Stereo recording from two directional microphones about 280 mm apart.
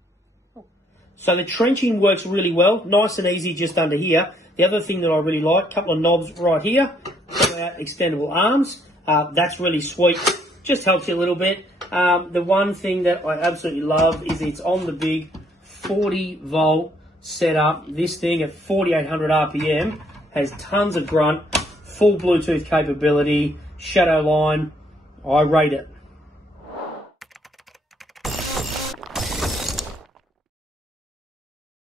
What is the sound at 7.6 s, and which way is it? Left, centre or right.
Speech, centre.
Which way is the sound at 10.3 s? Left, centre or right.
Left.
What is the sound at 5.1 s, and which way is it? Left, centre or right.
Speech, centre.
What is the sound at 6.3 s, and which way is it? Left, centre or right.
Speech, centre.